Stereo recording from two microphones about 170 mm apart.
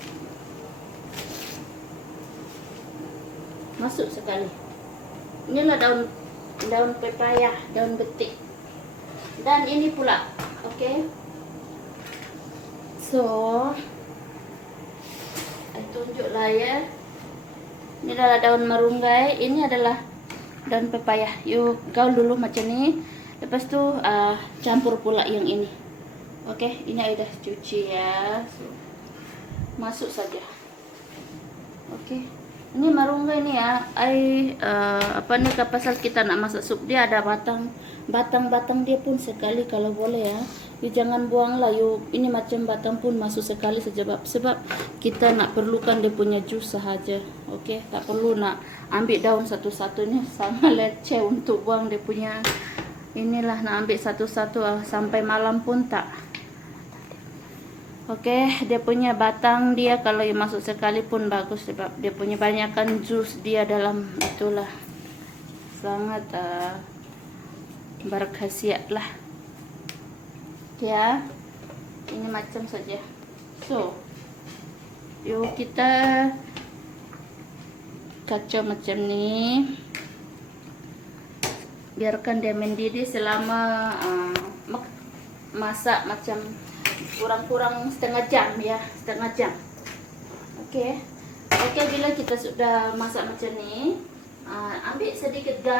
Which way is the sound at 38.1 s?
40° right (ahead or behind).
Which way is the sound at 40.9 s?
30° right (ahead or behind).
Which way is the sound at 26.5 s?
45° right (ahead or behind).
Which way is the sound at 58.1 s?
5° right (ahead or behind).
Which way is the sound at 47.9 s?
30° right (ahead or behind).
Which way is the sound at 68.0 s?
Centre (ahead or behind).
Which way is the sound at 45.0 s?
45° right (ahead or behind).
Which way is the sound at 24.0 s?
30° right (ahead or behind).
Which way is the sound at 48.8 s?
15° right (ahead or behind).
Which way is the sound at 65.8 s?
15° right (ahead or behind).